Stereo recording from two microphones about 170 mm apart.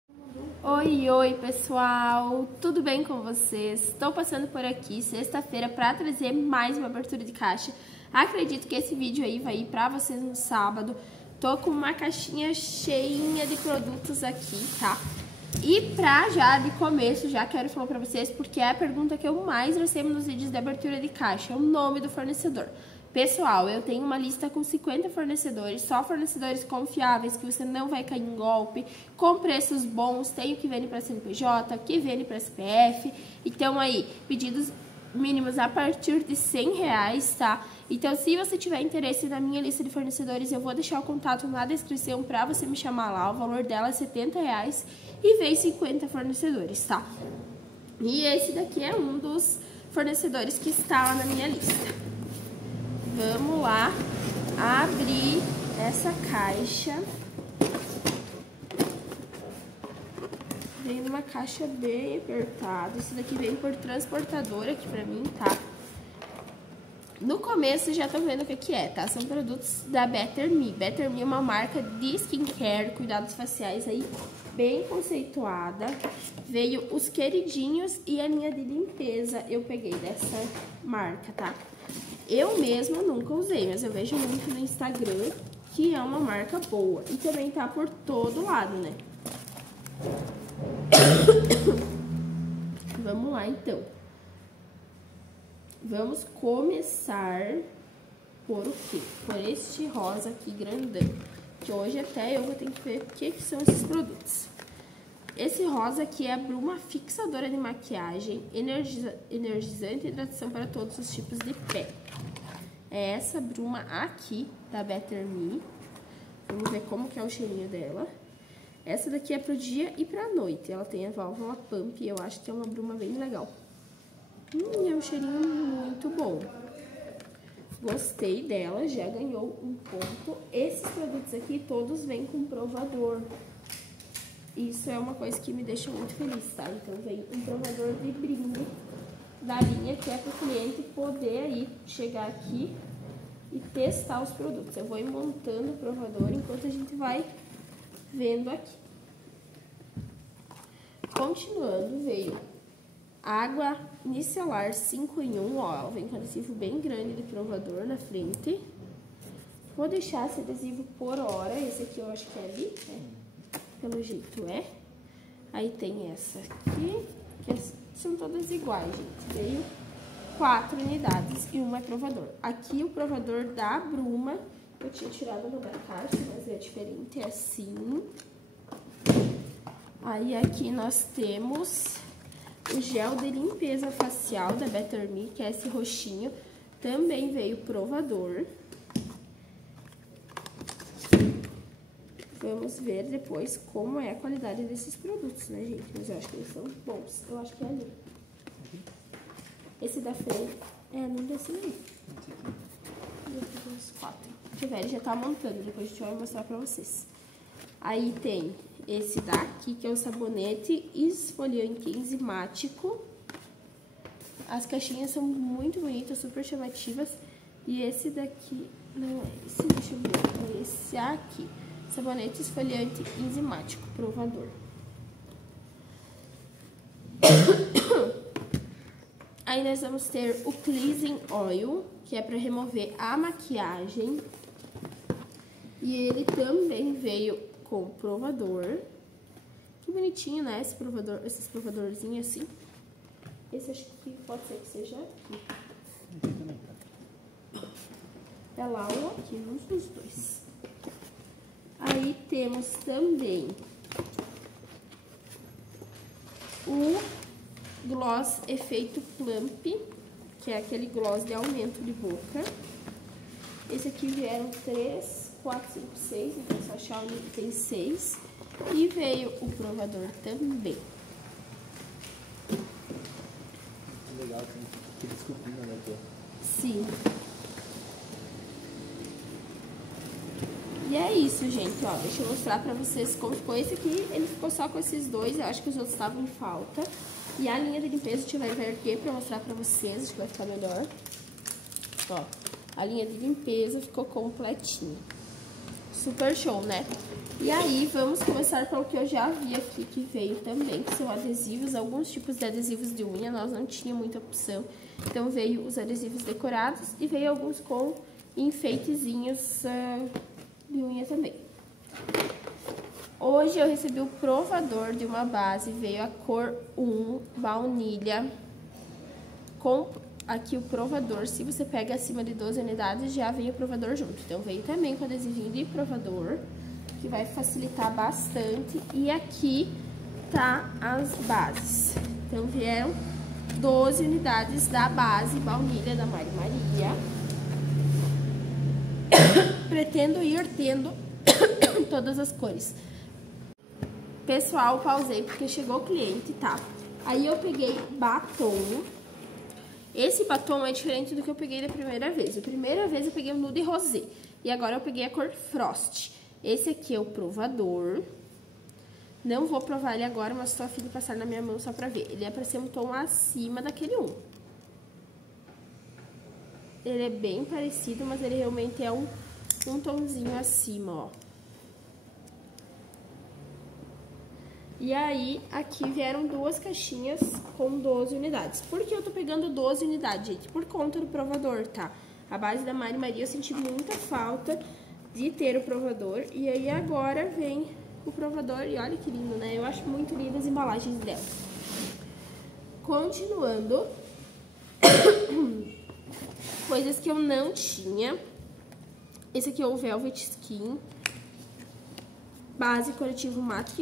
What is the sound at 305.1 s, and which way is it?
A woman's voice, centre (ahead or behind).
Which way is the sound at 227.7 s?
10° right (ahead or behind).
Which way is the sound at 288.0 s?
5° left (ahead or behind).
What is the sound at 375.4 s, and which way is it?
A woman's voice, 5° right (ahead or behind).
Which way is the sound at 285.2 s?
10° left (ahead or behind).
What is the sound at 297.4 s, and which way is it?
A woman's voice, 15° right (ahead or behind).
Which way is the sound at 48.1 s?
5° right (ahead or behind).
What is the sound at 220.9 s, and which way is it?
A woman's voice, centre (ahead or behind).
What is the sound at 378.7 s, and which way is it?
A woman's voice, 20° right (ahead or behind).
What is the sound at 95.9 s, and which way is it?
A woman's voice, 20° right (ahead or behind).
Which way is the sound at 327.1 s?
20° right (ahead or behind).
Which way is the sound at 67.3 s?
Centre (ahead or behind).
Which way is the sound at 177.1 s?
Centre (ahead or behind).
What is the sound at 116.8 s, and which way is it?
A woman's voice, centre (ahead or behind).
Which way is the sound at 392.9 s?
15° right (ahead or behind).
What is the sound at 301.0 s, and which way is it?
A woman's voice, 20° right (ahead or behind).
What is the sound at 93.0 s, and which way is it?
Speech, 15° right (ahead or behind).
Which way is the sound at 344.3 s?
10° right (ahead or behind).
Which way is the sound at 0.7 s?
5° right (ahead or behind).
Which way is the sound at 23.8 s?
Centre (ahead or behind).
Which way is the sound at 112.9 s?
Centre (ahead or behind).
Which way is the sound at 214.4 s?
5° right (ahead or behind).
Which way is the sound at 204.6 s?
10° right (ahead or behind).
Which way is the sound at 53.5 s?
5° right (ahead or behind).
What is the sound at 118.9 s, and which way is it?
A woman's voice, centre (ahead or behind).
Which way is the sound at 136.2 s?
10° right (ahead or behind).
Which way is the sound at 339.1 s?
10° right (ahead or behind).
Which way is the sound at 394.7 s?
15° right (ahead or behind).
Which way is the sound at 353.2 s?
Centre (ahead or behind).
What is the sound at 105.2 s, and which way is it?
A woman's voice, centre (ahead or behind).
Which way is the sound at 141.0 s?
10° right (ahead or behind).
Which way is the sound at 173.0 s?
5° left (ahead or behind).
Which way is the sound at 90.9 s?
10° left (ahead or behind).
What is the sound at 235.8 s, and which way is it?
Speech, 15° right (ahead or behind).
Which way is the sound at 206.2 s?
15° right (ahead or behind).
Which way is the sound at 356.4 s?
5° right (ahead or behind).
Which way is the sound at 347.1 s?
25° right (ahead or behind).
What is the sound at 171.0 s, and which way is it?
Speech, 15° right (ahead or behind).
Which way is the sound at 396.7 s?
Centre (ahead or behind).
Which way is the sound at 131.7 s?
10° right (ahead or behind).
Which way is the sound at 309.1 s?
10° right (ahead or behind).